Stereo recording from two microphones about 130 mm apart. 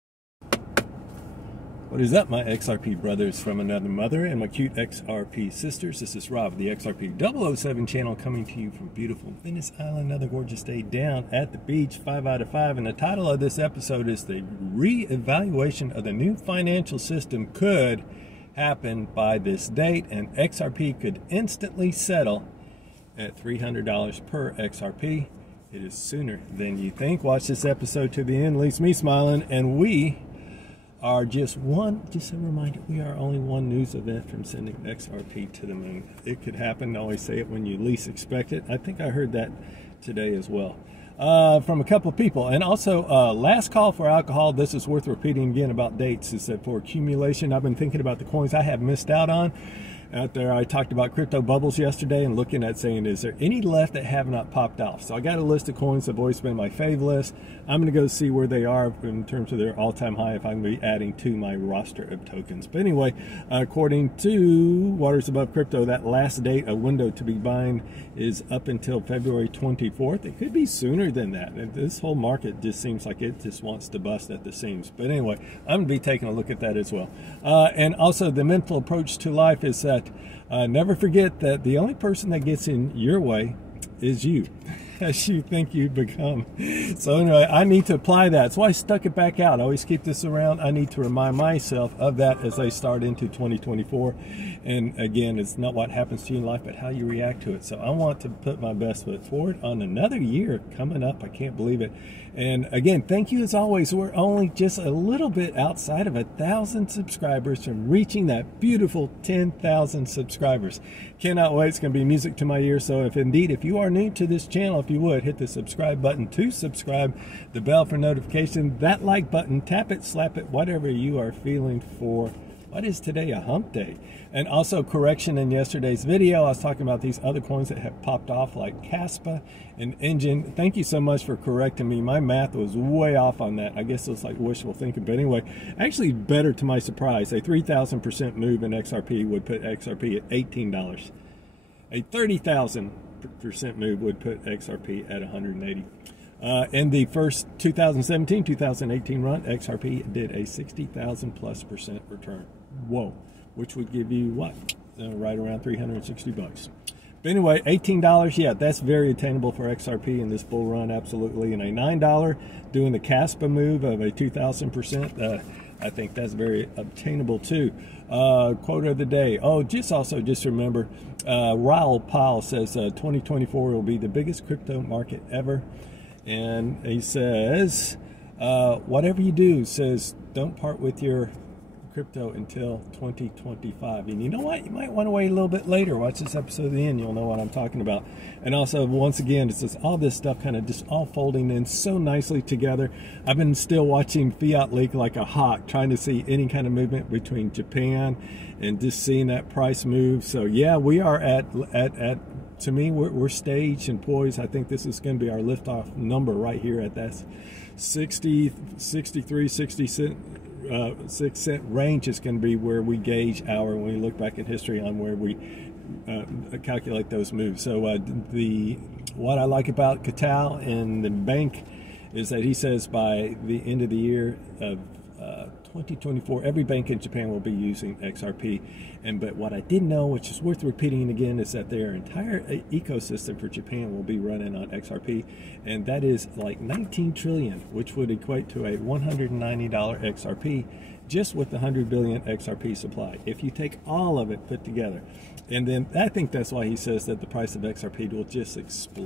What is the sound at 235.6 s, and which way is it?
Speech, 50° right (ahead or behind).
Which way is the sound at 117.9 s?
55° right (ahead or behind).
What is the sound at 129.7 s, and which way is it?
Speech, 50° right (ahead or behind).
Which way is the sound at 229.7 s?
50° right (ahead or behind).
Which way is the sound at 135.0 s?
50° right (ahead or behind).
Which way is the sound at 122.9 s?
50° right (ahead or behind).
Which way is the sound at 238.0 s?
50° right (ahead or behind).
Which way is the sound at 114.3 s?
55° right (ahead or behind).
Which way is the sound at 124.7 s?
55° right (ahead or behind).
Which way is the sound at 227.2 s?
50° right (ahead or behind).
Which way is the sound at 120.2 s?
55° right (ahead or behind).